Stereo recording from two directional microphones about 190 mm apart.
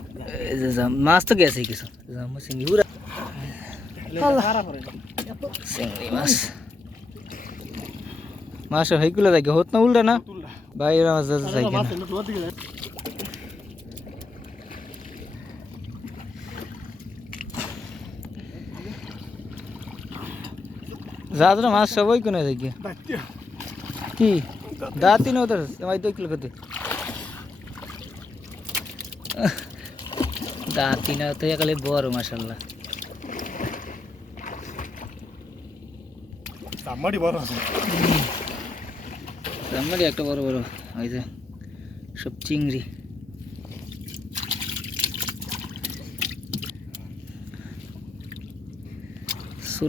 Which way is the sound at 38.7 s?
40° left (ahead or behind).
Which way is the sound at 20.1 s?
10° right (ahead or behind).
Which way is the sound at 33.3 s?
45° left (ahead or behind).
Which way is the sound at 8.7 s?
10° right (ahead or behind).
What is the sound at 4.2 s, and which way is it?
Speech, 10° right (ahead or behind).